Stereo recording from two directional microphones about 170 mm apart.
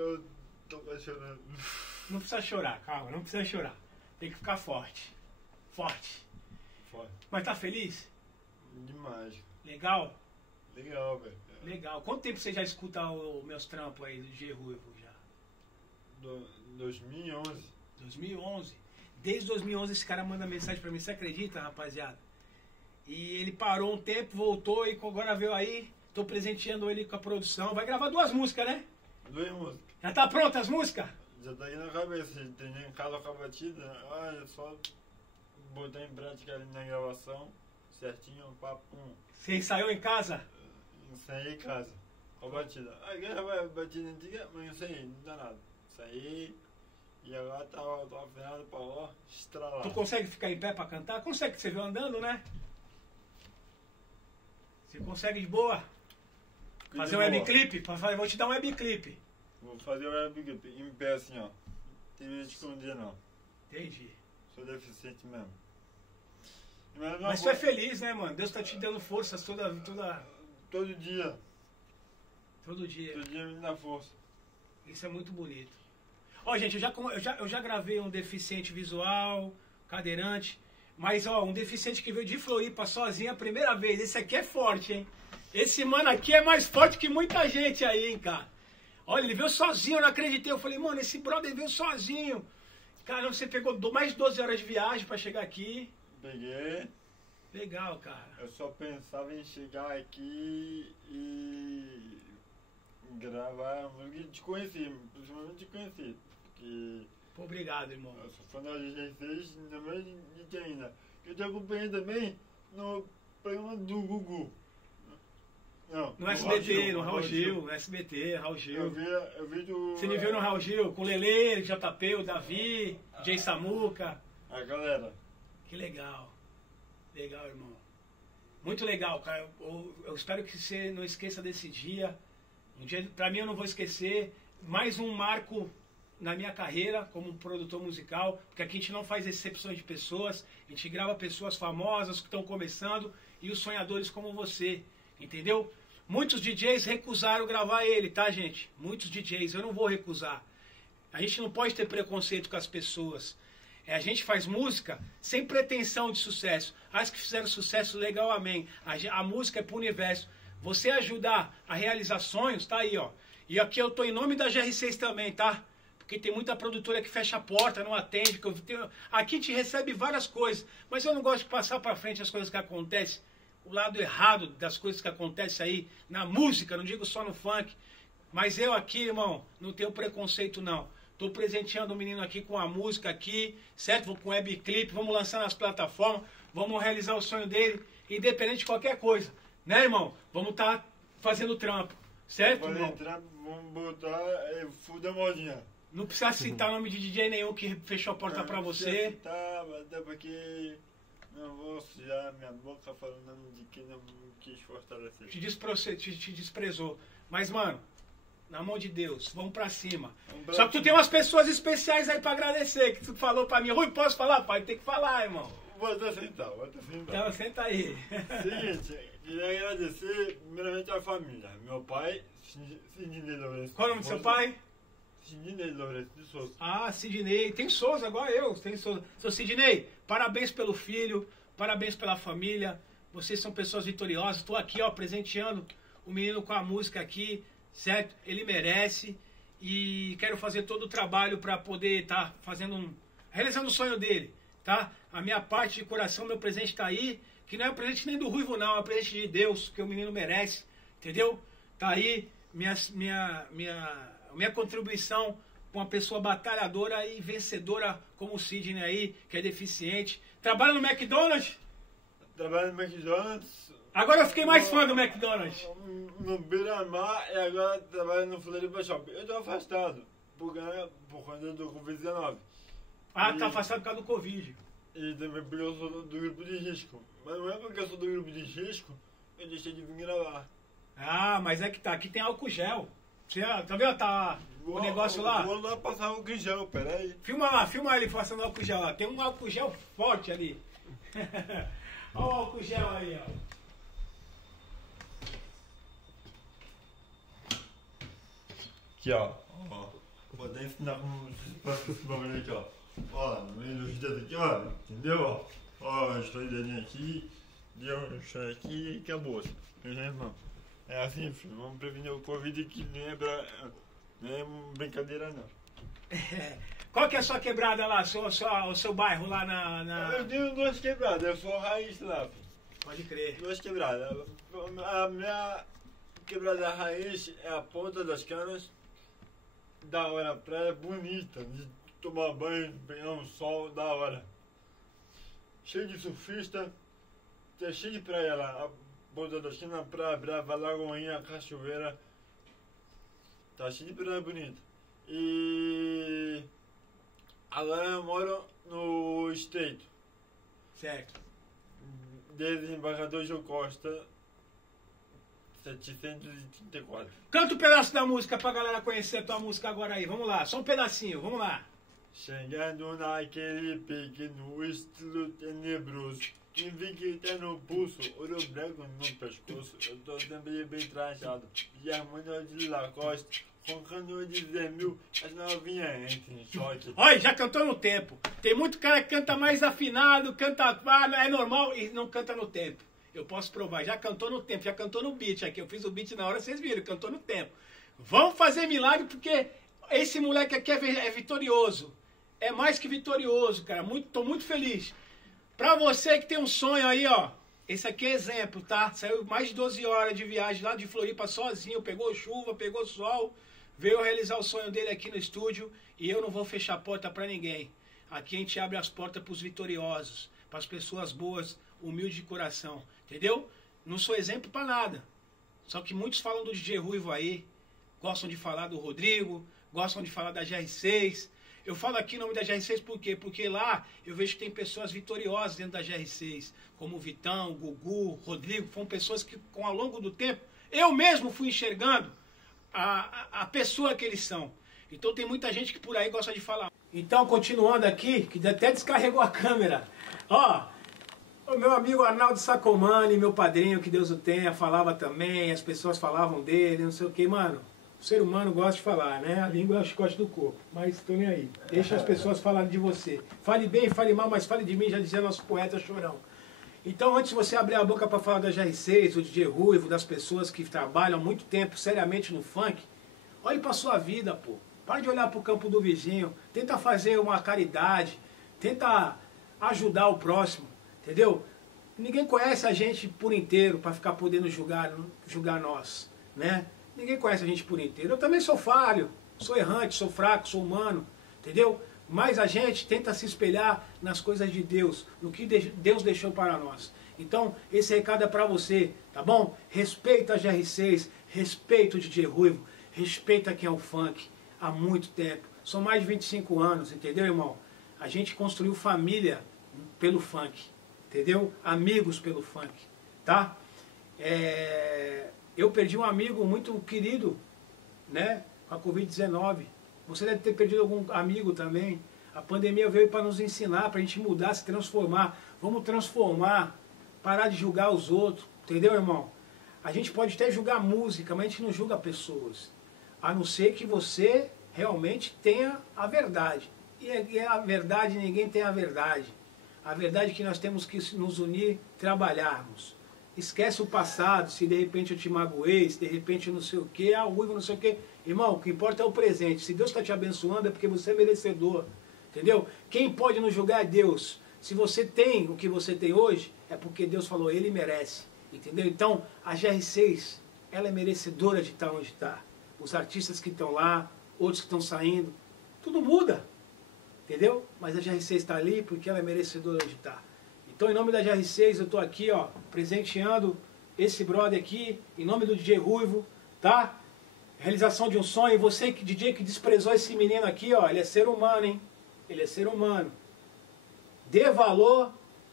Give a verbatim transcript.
Eu tô quase chorando. Não precisa chorar, calma, não precisa chorar. Tem que ficar forte. Forte. Forte. Mas tá feliz? Demais. Legal? Legal, velho. Legal. Quanto tempo você já escuta os meus trampos aí do G Ruivo já? Do, dois mil e onze. dois mil e onze. Desde dois mil e onze esse cara manda mensagem pra mim, você acredita, rapaziada? E ele parou um tempo, voltou e agora veio aí. Tô presenteando ele com a produção. Vai gravar duas músicas, né? Duas músicas. Já tá pronta as músicas? Já tá aí na cabeça. Tem em casa com a batida. Ah, é só botar em prática ali na gravação. Certinho, papo. Um. Você ensaiou em casa? Ensaiei em casa. Com a batida. Ah, grava a batida antiga, mas não ensaiei, não dá nada. Ensaiei. E agora tá o final do pau, estralado. Tu consegue ficar em pé pra cantar? Consegue, que você veio andando, né? Você consegue de boa? Fazer um webclip? Vou te dar um webclip. Vou fazer um webclip em pé assim, ó. Tem medo de esconder, não. Entendi. Sou deficiente mesmo. Mas, Mas tu é feliz, né, mano? Deus tá te dando forças toda, toda... Todo dia. Todo dia. Todo dia me dá força. Isso é muito bonito. Ó, gente, eu já, eu, já, eu já gravei um deficiente visual, cadeirante, mas, ó, um deficiente que veio de Floripa sozinho a primeira vez. Esse aqui é forte, hein? Esse mano aqui é mais forte que muita gente aí, hein, cara? Olha, ele veio sozinho, eu não acreditei. Eu falei, mano, esse brother veio sozinho. Cara, você pegou mais de doze horas de viagem pra chegar aqui. Peguei. Legal, cara. Eu só pensava em chegar aqui e gravar a música e te conhecer, principalmente te conhecer. Porque pô, obrigado, irmão. Eu sou fã da G seis, ainda mais de ti ainda. Eu te acompanhei também no programa do Gugu. Não, no, no S B T, Gil, no Raul Gil, Gil, no S B T, Raul Gil. Eu vi, eu vi do... Você me viu no Raul Gil, com o Lelê, J P, o Davi, ah, Jay Samuca. A galera. Que legal. Legal, irmão. Muito legal, cara. Eu, eu espero que você não esqueça desse dia. Um dia, pra mim, eu não vou esquecer. Mais um marco na minha carreira como produtor musical, porque aqui a gente não faz exceções de pessoas, a gente grava pessoas famosas que estão começando e os sonhadores como você, entendeu? Muitos D Js recusaram gravar ele, tá, gente? Muitos D Js, eu não vou recusar. A gente não pode ter preconceito com as pessoas. É, a gente faz música sem pretensão de sucesso. As que fizeram sucesso, legal, amém. A, a música é pro universo. Você ajudar a realizar sonhos, tá aí, ó. E aqui eu tô em nome da G R seis também, tá? Porque tem muita produtora que fecha a porta, não atende. Que eu tenho... Aqui te recebe várias coisas, mas eu não gosto de passar pra frente as coisas que acontecem. O lado errado das coisas que acontecem aí na música, não digo só no funk. Mas eu aqui, irmão, não tenho preconceito, não. Tô presenteando o menino aqui com a música aqui, certo? Vou com webclip, vamos lançar nas plataformas, vamos realizar o sonho dele, independente de qualquer coisa. Né, irmão? Vamos estar tá fazendo trampo, certo, vamos irmão? Trampo, vamos botar é, fuda modinha. Não precisa citar o nome de D J nenhum que fechou a porta não, pra não você. Citar, até porque não vou sujar minha boca falando nome de quem não quis fortalecer. Te, despre... te, te desprezou. Mas, mano, na mão de Deus, vamos pra cima. Vamos pra Só que tu cima. Tem umas pessoas especiais aí pra agradecer, que tu falou pra mim. Rui, posso falar, pai? Tem que falar, irmão. Vou até sentar, vou até sentar. Então, senta aí. Seguinte, queria agradecer primeiramente a família. Meu pai, Sidney Lourenço. Qual é o nome do seu pai? Sidney Lourenço de Souza. Ah, Sidney. Tem Souza, igual eu. Tem Souza. Seu Sidney, parabéns pelo filho, parabéns pela família. Vocês são pessoas vitoriosas. Estou aqui, ó, presenteando o menino com a música aqui, certo? Ele merece. E quero fazer todo o trabalho para poder estar tá fazendo um... realizando o sonho dele, tá? A minha parte de coração, meu presente está aí, que não é um presente nem do Ruivo não, é um presente de Deus, que o menino merece, entendeu? Tá aí minha, minha, minha, minha contribuição com uma pessoa batalhadora e vencedora como o Sidney aí, que é deficiente. Trabalha no McDonald's? Trabalha no McDonald's. Agora eu fiquei mais no, fã do McDonald's. No Beira-Mar e agora trabalho no Floripa Shopping. Eu tô afastado, por, por conta do Covid dezenove. Ah, e, tá afastado por causa do Covid. E também porque eu sou do, do grupo de risco. Mas não é porque eu sou do grupo de risco, eu deixei de vir gravar. Ah, mas é que tá, aqui tem álcool gel. Você, tá vendo? Tá vou, o negócio lá? Vou lá passar álcool gel, peraí. Filma lá, filma ele passando álcool gel lá. Tem um álcool gel forte ali. Olha o álcool gel aí, ó. Tja, wat denk je nou pas américain? Ah, mais le sud-africain, entendeu? Ah, eu estou indo aqui, eu estou aqui e acabou. É assim, filho, vamos prevenir o Covid que não é, bra... não é brincadeira não. É. Qual que é a sua quebrada lá, sua, sua, o seu bairro lá na... na... Eu tenho duas quebradas, eu sou raiz lá. Filho. Pode crer. Duas quebradas. A minha quebrada raiz é a Ponta das Canas. Da hora, a praia é bonita, de tomar banho, pegar um sol, da hora. Cheio de surfista, tem cheio de praia lá. A Ponta das Canas, Praia Brava, Lagoinha, Cachoeira. Tá cheio de praia bonita. E agora eu moro no Estreito. Certo. Desembargador João Costa, setecentos e trinta e quatro. Canta um pedaço da música pra galera conhecer a tua música agora aí. Vamos lá, só um pedacinho, vamos lá. Chegando naquele pique, no estilo tenebroso, invicta no pulso, ouro branco no pescoço. Eu tô sempre bem trajado, de harmonia de Lacoste, roncando de Zemil, as novinhas entram em choque. Olha, já cantou no tempo. Tem muito cara que canta mais afinado, canta, ah, é normal e não canta no tempo. Eu posso provar, já cantou no tempo, já cantou no beat aqui. Eu fiz o beat na hora, vocês viram, cantou no tempo. Vamos fazer milagre porque esse moleque aqui é, é vitorioso. É mais que vitorioso, cara. Muito, tô muito feliz. Pra você que tem um sonho aí, ó. Esse aqui é exemplo, tá? Saiu mais de doze horas de viagem lá de Floripa sozinho. Pegou chuva, pegou sol. Veio realizar o sonho dele aqui no estúdio. E eu não vou fechar a porta pra ninguém. Aqui a gente abre as portas pros vitoriosos. Pras pessoas boas, humildes de coração. Entendeu? Não sou exemplo pra nada. Só que muitos falam do D J Ruivo aí. Gostam de falar do Rodrigo. Gostam de falar da G R seis. Eu falo aqui em nome da G R seis por quê? Porque lá eu vejo que tem pessoas vitoriosas dentro da G R seis, como o Vitão, o Gugu, Rodrigo, foram pessoas que, com ao longo do tempo, eu mesmo fui enxergando a, a, a pessoa que eles são. Então tem muita gente que por aí gosta de falar. Então, continuando aqui, que até descarregou a câmera, ó, o meu amigo Arnaldo Sacomani, meu padrinho, que Deus o tenha, falava também, as pessoas falavam dele, não sei o que, mano. O ser humano gosta de falar, né? A língua é o chicote do corpo, mas tô nem aí. Deixa as pessoas falarem de você. Fale bem, fale mal, mas fale de mim, já dizia nosso poeta Chorão. Então, antes de você abrir a boca para falar da G R seis, do D J Ruivo, das pessoas que trabalham há muito tempo seriamente no funk, olhe para sua vida, pô. Para de olhar para o campo do vizinho. Tenta fazer uma caridade. Tenta ajudar o próximo, entendeu? Ninguém conhece a gente por inteiro para ficar podendo julgar, julgar nós, né? Ninguém conhece a gente por inteiro. Eu também sou falho, sou errante, sou fraco, sou humano, entendeu? Mas a gente tenta se espelhar nas coisas de Deus, no que Deus deixou para nós. Então, esse recado é para você, tá bom? Respeita a G R seis, respeita o D J Ruivo, respeita quem é o funk há muito tempo. São mais de vinte e cinco anos, entendeu, irmão? A gente construiu família pelo funk, entendeu? Amigos pelo funk, tá? É... Eu perdi um amigo muito querido, né, com a Covid dezenove. Você deve ter perdido algum amigo também. A pandemia veio para nos ensinar, para a gente mudar, se transformar. Vamos transformar, parar de julgar os outros, entendeu, irmão? A gente pode até julgar música, mas a gente não julga pessoas. A não ser que você realmente tenha a verdade. E a verdade, ninguém tem a verdade. A verdade é que nós temos que nos unir, trabalharmos. Esquece o passado, se de repente eu te magoei, se de repente não sei o que, ah, o Ruivo não sei o que. Irmão, o que importa é o presente. Se Deus está te abençoando é porque você é merecedor. Entendeu? Quem pode nos julgar é Deus. Se você tem o que você tem hoje, é porque Deus falou, ele merece. Entendeu? Então, a G R seis, ela é merecedora de estar onde está. Os artistas que estão lá, outros que estão saindo, tudo muda. Entendeu? Mas a G R seis está ali porque ela é merecedora de estar. Então, em nome da G R seis, eu estou aqui, ó, presenteando esse brother aqui, em nome do D J Ruivo, tá? Realização de um sonho. Você, D J, que desprezou esse menino aqui, ó, ele é ser humano, hein? Ele é ser humano. Dê valor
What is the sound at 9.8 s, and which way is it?
A man's voice, 15° left (ahead or behind).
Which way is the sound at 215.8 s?
10° right (ahead or behind).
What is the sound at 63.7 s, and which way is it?
A man's voice, 15° left (ahead or behind).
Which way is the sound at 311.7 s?
5° right (ahead or behind).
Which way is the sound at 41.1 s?
5° right (ahead or behind).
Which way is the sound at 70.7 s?
Centre (ahead or behind).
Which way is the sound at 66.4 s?
Centre (ahead or behind).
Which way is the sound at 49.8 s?
10° left (ahead or behind).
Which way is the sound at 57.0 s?
15° left (ahead or behind).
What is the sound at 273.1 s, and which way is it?
A man's voice, 10° left (ahead or behind).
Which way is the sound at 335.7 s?
10° right (ahead or behind).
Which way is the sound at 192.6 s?
5° right (ahead or behind).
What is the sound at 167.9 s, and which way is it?
A man's voice, 5° left (ahead or behind).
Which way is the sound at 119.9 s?
10° left (ahead or behind).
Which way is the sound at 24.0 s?
10° left (ahead or behind).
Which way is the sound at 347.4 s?
10° right (ahead or behind).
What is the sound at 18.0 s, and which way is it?
A man's voice, 15° left (ahead or behind).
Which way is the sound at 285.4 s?
10° right (ahead or behind).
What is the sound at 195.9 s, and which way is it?
A man's voice, 10° left (ahead or behind).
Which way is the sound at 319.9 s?
Centre (ahead or behind).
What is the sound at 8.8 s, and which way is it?
Speech, 5° right (ahead or behind).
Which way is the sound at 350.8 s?
10° left (ahead or behind).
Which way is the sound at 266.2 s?
5° right (ahead or behind).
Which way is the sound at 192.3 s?
10° left (ahead or behind).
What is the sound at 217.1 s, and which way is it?
Speech, 10° left (ahead or behind).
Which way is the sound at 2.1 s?
10° left (ahead or behind).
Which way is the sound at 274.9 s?
5° right (ahead or behind).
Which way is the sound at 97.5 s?
10° left (ahead or behind).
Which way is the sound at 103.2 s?
5° right (ahead or behind).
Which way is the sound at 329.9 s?
5° right (ahead or behind).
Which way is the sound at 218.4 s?
10° right (ahead or behind).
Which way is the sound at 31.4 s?
5° right (ahead or behind).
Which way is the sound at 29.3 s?
5° right (ahead or behind).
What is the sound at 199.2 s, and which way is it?
Speech, 5° right (ahead or behind).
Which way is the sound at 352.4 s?
10° right (ahead or behind).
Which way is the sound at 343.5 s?
10° right (ahead or behind).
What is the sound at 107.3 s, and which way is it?
A man's voice, 10° left (ahead or behind).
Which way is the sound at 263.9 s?
10° left (ahead or behind).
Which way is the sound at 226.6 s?
10° left (ahead or behind).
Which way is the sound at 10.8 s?
5° right (ahead or behind).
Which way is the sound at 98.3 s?
5° right (ahead or behind).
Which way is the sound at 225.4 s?
5° right (ahead or behind).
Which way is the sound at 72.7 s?
10° left (ahead or behind).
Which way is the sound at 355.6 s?
10° right (ahead or behind).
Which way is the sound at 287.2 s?
10° left (ahead or behind).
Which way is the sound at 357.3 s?
10° left (ahead or behind).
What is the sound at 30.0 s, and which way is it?
A man's voice, 10° left (ahead or behind).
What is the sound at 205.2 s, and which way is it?
A man's voice, 5° left (ahead or behind).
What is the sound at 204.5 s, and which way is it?
A man's voice, 10° right (ahead or behind).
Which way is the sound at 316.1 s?
15° left (ahead or behind).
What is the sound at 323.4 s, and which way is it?
A man's voice, centre (ahead or behind).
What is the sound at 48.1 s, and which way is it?
Speech, 5° right (ahead or behind).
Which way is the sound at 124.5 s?
10° right (ahead or behind).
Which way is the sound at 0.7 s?
5° right (ahead or behind).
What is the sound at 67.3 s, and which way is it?
Speech, 15° left (ahead or behind).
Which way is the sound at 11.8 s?
10° left (ahead or behind).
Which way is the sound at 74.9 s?
10° left (ahead or behind).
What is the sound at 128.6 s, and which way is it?
A man's voice, 10° left (ahead or behind).